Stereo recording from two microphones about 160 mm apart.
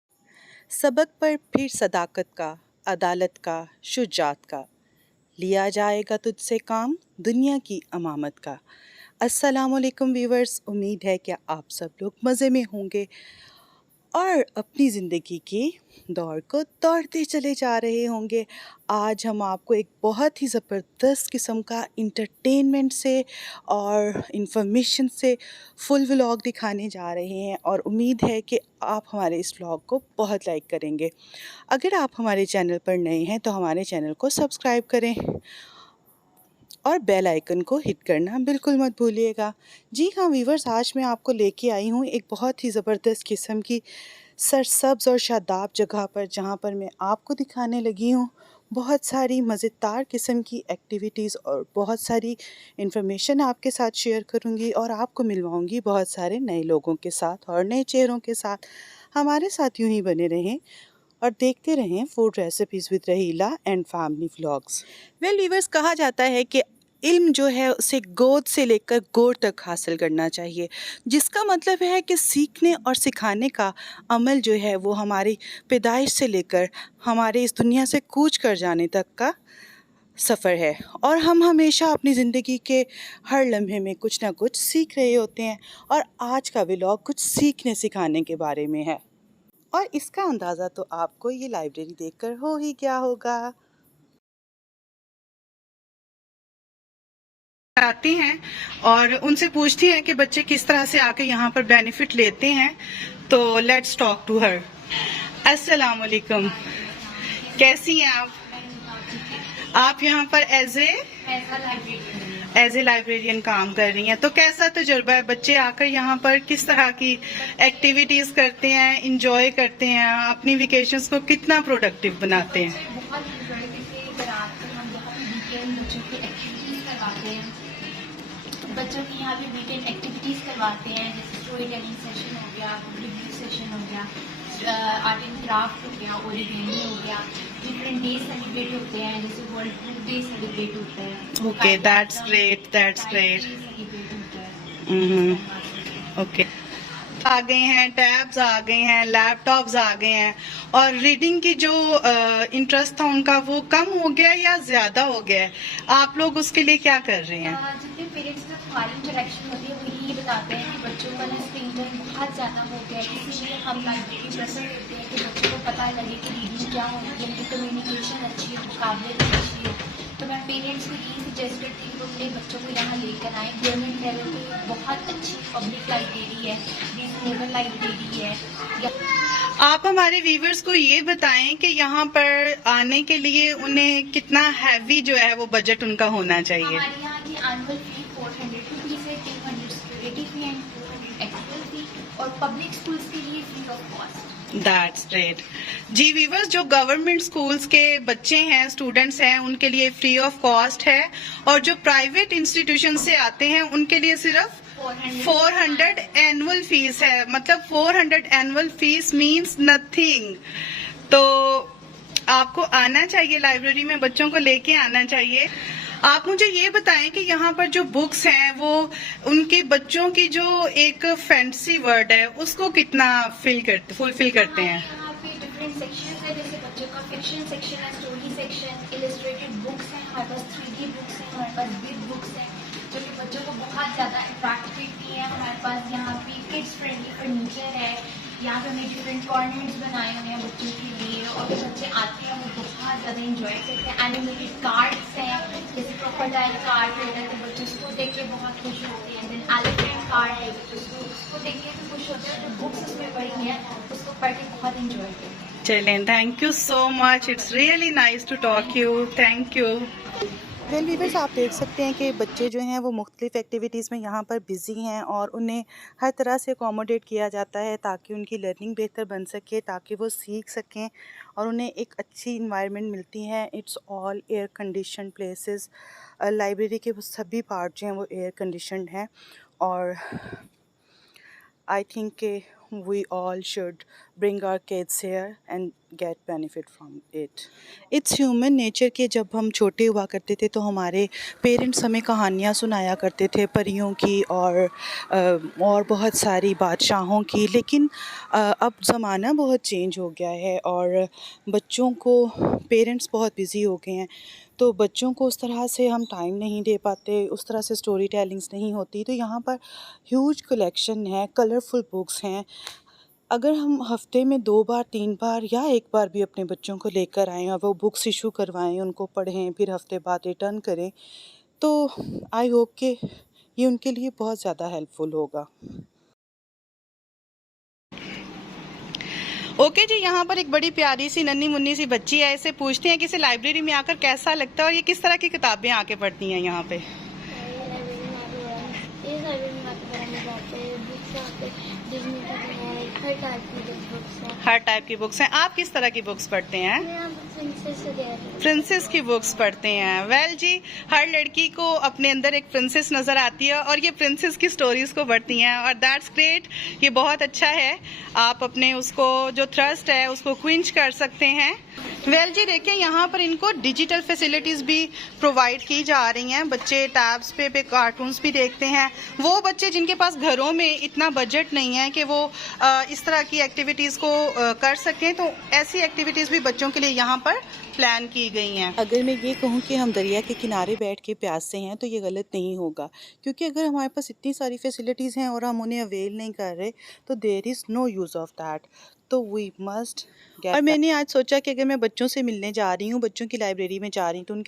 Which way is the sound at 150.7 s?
15° right (ahead or behind).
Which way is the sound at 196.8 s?
5° right (ahead or behind).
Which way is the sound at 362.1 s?
10° left (ahead or behind).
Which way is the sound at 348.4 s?
Centre (ahead or behind).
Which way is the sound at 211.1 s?
5° right (ahead or behind).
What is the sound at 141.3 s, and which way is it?
A woman's voice, 25° right (ahead or behind).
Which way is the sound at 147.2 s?
20° right (ahead or behind).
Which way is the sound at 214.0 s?
10° right (ahead or behind).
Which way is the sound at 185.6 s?
10° right (ahead or behind).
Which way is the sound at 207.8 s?
5° right (ahead or behind).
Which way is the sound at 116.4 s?
10° right (ahead or behind).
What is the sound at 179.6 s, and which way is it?
A woman's voice, 10° right (ahead or behind).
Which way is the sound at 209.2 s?
10° right (ahead or behind).